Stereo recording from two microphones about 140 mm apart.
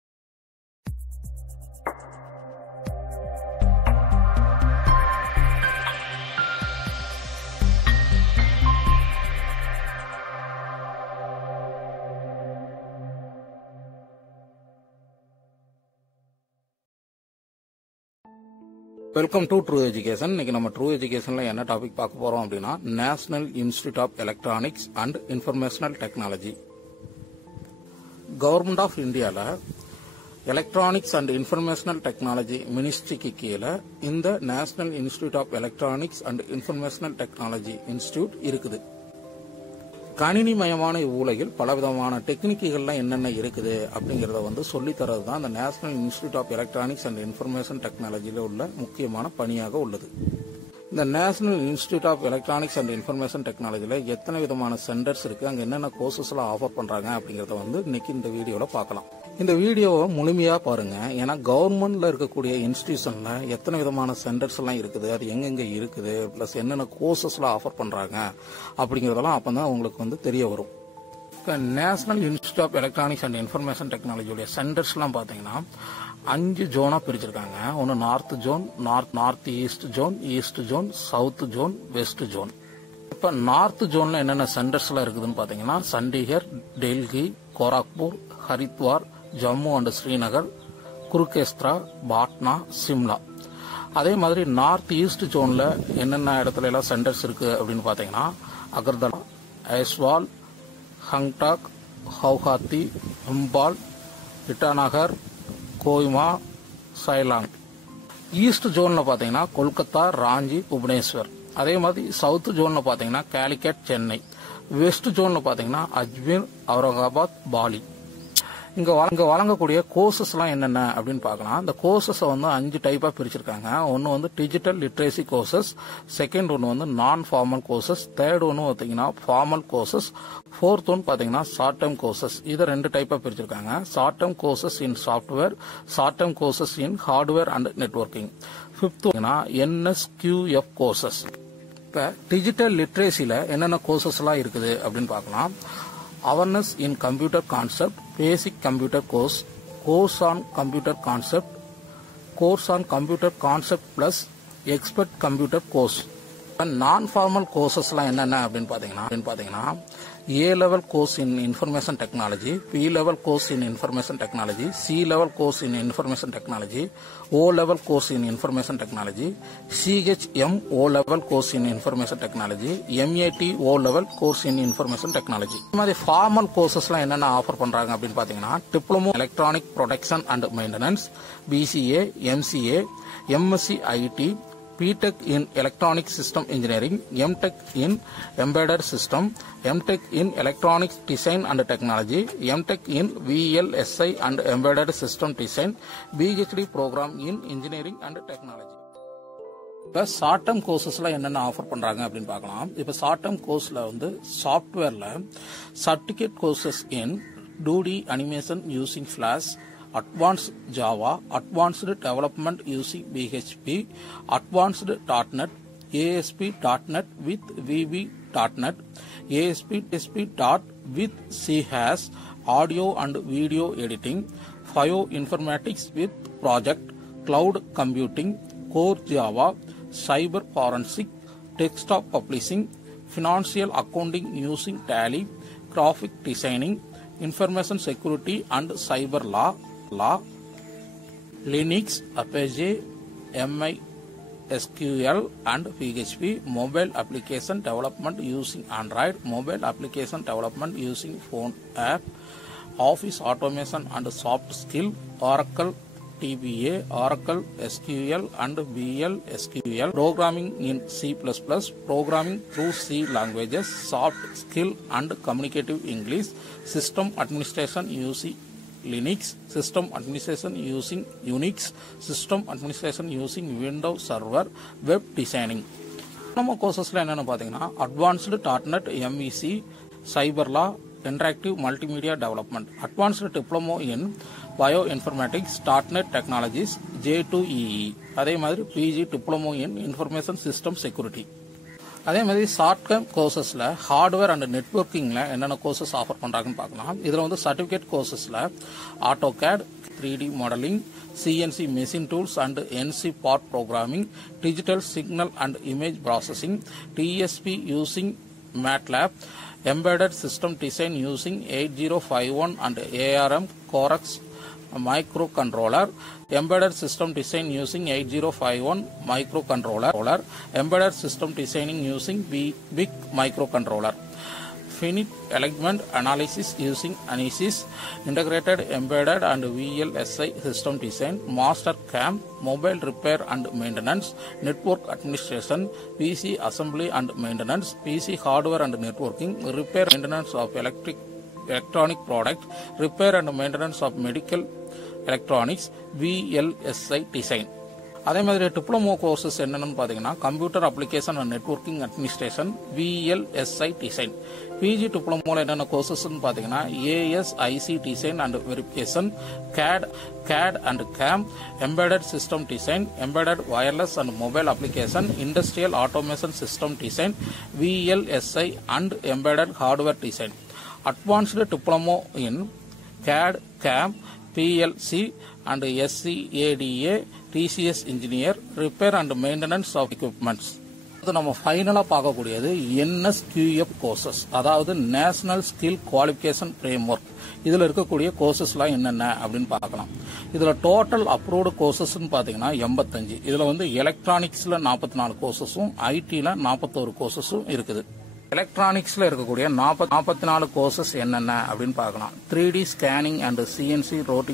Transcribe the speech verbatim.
Welcome to true education. இன்னைக்கு நம்ம true எஜுகேஷன்ல என்ன டாபிக் பார்க்க போறோம் அப்படின்னா, national institute of electronics and informational technology. Government of இந்தியால எலக்ட்ரானிக்ஸ் அண்ட் இன்ஃபர்மேஷனல் டெக்னாலஜி மினிஸ்ட்ரிக்கு கீழே இந்த national institute of electronics and informational technology institute இருக்குது. கணினி மயமான இவ்வுலகில் பலவிதமான டெக்னிக்குகள்லாம் என்னென்ன இருக்குது அப்படிங்கறத வந்து சொல்லித்தரது தான் இந்த national institute of electronics and information டெக்னாலஜியில உள்ள முக்கியமான பணியாக உள்ளது. இந்த national institute of electronics and information டெக்னாலஜியில எத்தனை விதமான சென்டர்ஸ் இருக்கு, அங்க என்னென்ன கோர்சஸ் எல்லாம் ஆஃபர் பண்றாங்க அப்படிங்கறத வந்து இன்னைக்கு இந்த வீடியோல பார்க்கலாம். இந்த வீடியோவை முழுமையா பாருங்க. ஏன்னா கவர்மெண்ட்ல இருக்கக்கூடிய இன்ஸ்டிடியூஷன்ல எத்தனை விதமான சென்டர்ஸ் எல்லாம் இருக்குது, அது எங்கெங்க இருக்குது, பிளஸ் என்னென்ன கோர்சஸ் எல்லாம் ஆஃபர் பண்றாங்க அப்படிங்கறதெல்லாம் அப்பதான் உங்களுக்கு வந்து தெரிய வரும். National institute of electronics and information டெக்னாலஜியோட centres எல்லாம் பாத்தீங்கன்னா அஞ்சு ஜோனா பிரிச்சிருக்காங்க. ஒன்னு north zone, north north east zone, east zone, south zone, west zone. இப்ப நார்த் ஜோன்ல என்னென்ன சென்டர்ஸ் எல்லாம் இருக்குதுன்னு பாத்தீங்கன்னா, சண்டிகர், டெல்லி, கோராக்பூர், ஹரித்வார், ஜம்மு அண்ட் ஸ்ரீநகர், குருகேஸ்த்ரா, பாட்னா, சிம்லா. அதே மாதிரி நார்த் ஈஸ்ட் ஜோன்ல என்னென்ன இடத்துல எல்லாம் சென்டர்ஸ் இருக்கு அப்படின்னு பாத்தீங்கன்னா, அகர்தலா, ஐஸ்வால், ஹங்டாக், ஹவுகாத்தி, இம்பால், இட்டாநகர், கோய்மா, சைலாங். ஈஸ்ட் ஜோன்ல பாத்தீங்கன்னா கொல்கத்தா, ராஞ்சி, புவனேஸ்வர். அதே மாதிரி சவுத் ஜோன்ல பாத்தீங்கன்னா காலிக்கட், சென்னை. வெஸ்ட் ஜோன்ல பாத்தீங்கன்னா அஜ்மீர், அவுரங்காபாத், பாலி. இங்க இங்க வழங்கக்கூடிய கோர்சஸ் எல்லாம் என்னென்ன அப்படின்னு பார்க்கலாம். இந்த கோர்சஸ் வந்து அஞ்சு டைப்பா பிரிச்சிருக்காங்க. ஒன்னு வந்து டிஜிட்டல் லிட்ரேசி கோர்சஸ், செகண்ட் ஒன்னு வந்து நான் ஃபார்மல் கோர்சஸ், தேர்ட் ஒன்னு பாத்தீங்கன்னா ஃபார்மல் கோர்சஸ், ஃபோர்த் ஒன் பாத்தீங்கன்னா ஷார்ட் டேர்ம் கோர்சஸ். இதை ரெண்டு டைப்பா பிரிச்சிருக்காங்க. Short term courses in software, short term courses in hardware and networking. Fifth N S Q F courses. இப்ப டிஜிட்டல் லிட்ரேசில என்னென்ன கோர்சஸ் எல்லாம் இருக்குது அப்படின்னு பார்க்கலாம். Awareness in computer concept, basic computer course, course on computer concept, course on computer concept plus expert computer course. நான் formal courses எல்லாம் என்னென்ன அப்படின்னு பாத்தீங்கன்னா அப்படின்னு பாத்தீங்கன்னா ஏ level course in information technology, B level course in information technology, C level course in information technology, O level course in information technology, சிஹெச்எம் O level course in information technology, MAT O level course in information technology. இந்த மாதிரி formal courses எல்லாம் என்னென்ன offer பண்றாங்க அப்படின்னு பாத்தீங்கன்னா, diploma electronic production and maintenance, PCA, MCA, MSc ID, BTech in Electronic System Engineering, MTech in Embedded System, MTech in Electronics Design and Technology, MTech in V L S I and Embedded System Design, PhD Program in Engineering and Technology. இப்ப short term கோர்சஸ்ல என்னென்ன offer பண்றாங்க அப்படின்னு பார்க்கலாம். இப்ப short term கோர்ஸ்ல வந்து சாஃப்ட்வேர்ல Certificate courses in two D animation using Flash, Advanced Java, Advanced Development using P H P, Advanced dot net, A S P dot net with V B dot net, A S P dot with C Hash, audio and video editing, bioinformatics with project, cloud computing, core Java, cyber forensic, desktop publishing, financial accounting using Tally, graphic designing, information security and cyber law, law, Linux, Apache, MySQL and P H P, mobile application development using Android, mobile application development using phone app, Office automation and soft skill, Oracle D B A, Oracle S Q L and B L S Q L, programming in C plus plus, programming through C languages, soft skill and communicative English, system administration using Linux, system administration using Unix, system administration using Windows Server, web designing. நம்ம கோர்சஸ்ல என்னன்னு பாத்தீங்கன்னா advanced dot net M E C, cyber law, interactive multimedia development, advanced diploma in bioinformatics, dot net technologies, J two E E, அதே மாதிரி P G diploma in information system security. அதே மாதிரி short term கோர்சஸ்ல hardware and நெட்வொர்க்கிங்ல என்னென்ன courses offer பண்றாங்கன்னு பார்க்கலாம். இதுல வந்து certificate கோர்சஸ்ல AutoCAD, three D modeling, C N C machine tools and N C part programming, digital signal and image processing, T S P using MATLAB, embedded system design using eighty fifty-one and A R M Corex microcontroller, embedded system design using eighty fifty-one microcontroller, embedded system designing using big microcontroller, finite element analysis using ANSYS, integrated embedded and V L S I system design, master cam, mobile repair and maintenance, network administration, P C assembly and maintenance, P C hardware and networking, repair maintenance of electric electronic product, repair and maintenance of medical electronics, V L S I design. அதே மாதிரி diploma courses என்னன்னு பாத்தீங்கன்னா computer application and networking administration, V L S I design. P G டிப்ளமோல என்னென்ன கோர்சஸ்ன்னு பாத்தீங்கன்னா A S I C design and verification, CAD, CAD and CAM, embedded system design, embedded wireless and mobile application, industrial automation system design, V L S I and embedded hardware design. Advanced diploma in CAD, CAM, P L C and S C A D A, T C S engineer, repair and maintenance of equipments. நம்ம ஃபைனலா பார்க்கக்கூடியது N S Q F courses, அதாவது national skill qualification framework. இதுல இருக்கக்கூடிய கோர்சஸ்லாம் என்னென்ன அப்படின்னு பார்க்கலாம். இதுல டோட்டல் அப்ரூவ்டு கோர்சஸ்ன்னு பாத்தீங்கன்னா எண்பத்தஞ்சு. இதுல வந்து எலக்ட்ரானிக்ஸ்ல நாற்பத்தி நாலு கோர்சஸும் ஐடில நாற்பத்தோரு கோர்சஸும் இருக்குது. எலக்ட்ரானிக்ஸ்ல இருக்கக்கூடிய நாற்பத்தி நாலு கோர்சஸ் என்னென்ன அப்படின்னு பார்க்கலாம். Three D scanning and C N C routing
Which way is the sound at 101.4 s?
30° left (ahead or behind).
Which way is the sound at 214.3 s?
5° right (ahead or behind).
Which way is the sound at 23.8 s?
20° left (ahead or behind).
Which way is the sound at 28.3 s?
20° left (ahead or behind).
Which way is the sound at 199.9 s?
Centre (ahead or behind).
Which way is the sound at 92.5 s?
20° left (ahead or behind).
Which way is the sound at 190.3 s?
25° left (ahead or behind).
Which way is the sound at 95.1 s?
30° left (ahead or behind).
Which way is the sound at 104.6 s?
35° left (ahead or behind).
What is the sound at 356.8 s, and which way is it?
A man's voice, 5° left (ahead or behind).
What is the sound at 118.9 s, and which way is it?
A man's voice, 25° left (ahead or behind).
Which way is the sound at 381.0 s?
5° right (ahead or behind).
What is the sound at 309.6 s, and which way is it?
Speech, centre (ahead or behind).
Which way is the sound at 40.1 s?
20° left (ahead or behind).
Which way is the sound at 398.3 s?
20° left (ahead or behind).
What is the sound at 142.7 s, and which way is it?
A man's voice, 25° left (ahead or behind).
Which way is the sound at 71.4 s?
20° left (ahead or behind).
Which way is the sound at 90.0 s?
35° left (ahead or behind).